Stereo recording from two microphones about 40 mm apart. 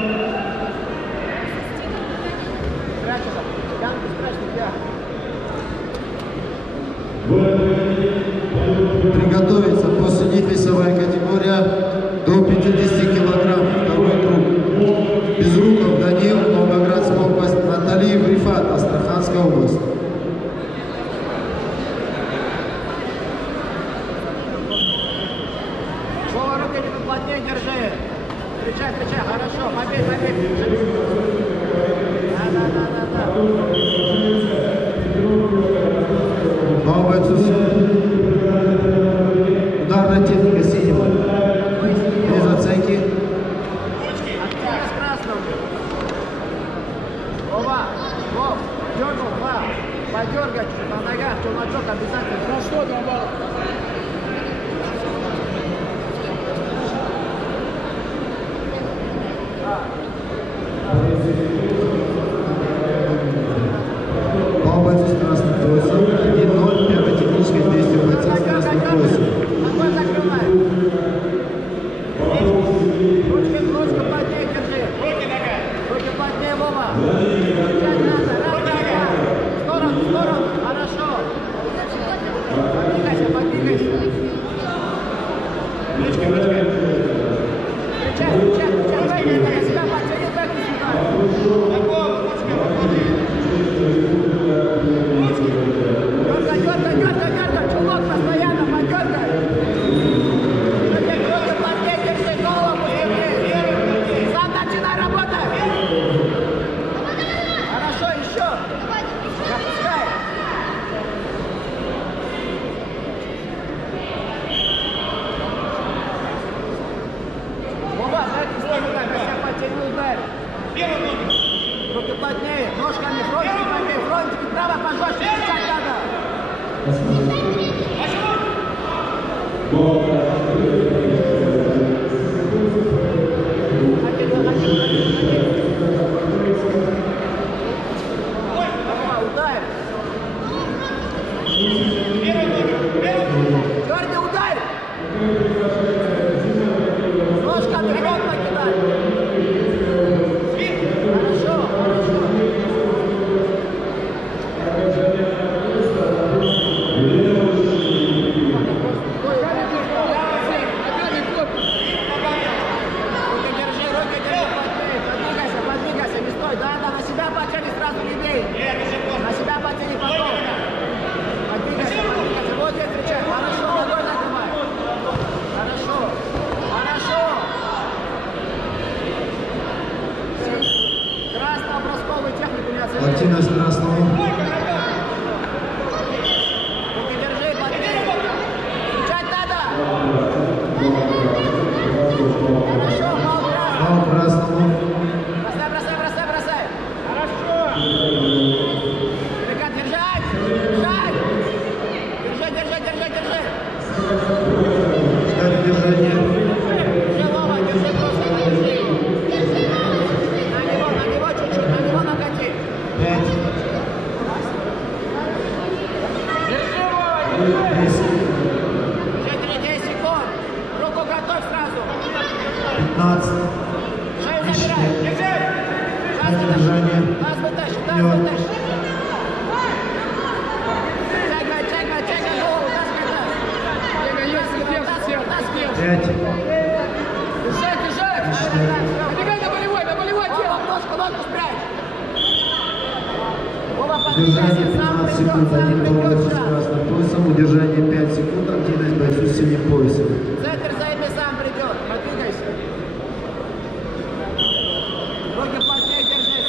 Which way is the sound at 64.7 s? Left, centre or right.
Left.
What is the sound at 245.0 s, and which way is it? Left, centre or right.
Speech, left.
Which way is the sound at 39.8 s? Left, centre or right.
Left.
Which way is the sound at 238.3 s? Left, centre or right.
Left.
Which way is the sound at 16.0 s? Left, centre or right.
Left.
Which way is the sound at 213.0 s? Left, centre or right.
Left.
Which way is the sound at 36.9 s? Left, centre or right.
Left.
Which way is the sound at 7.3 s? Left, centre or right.
Centre.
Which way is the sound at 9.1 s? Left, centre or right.
Left.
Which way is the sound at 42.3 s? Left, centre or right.
Left.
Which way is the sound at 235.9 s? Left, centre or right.
Left.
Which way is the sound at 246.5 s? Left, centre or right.
Left.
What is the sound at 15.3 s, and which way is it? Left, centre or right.
Chant, left.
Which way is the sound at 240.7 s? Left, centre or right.
Right.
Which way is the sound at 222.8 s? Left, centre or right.
Left.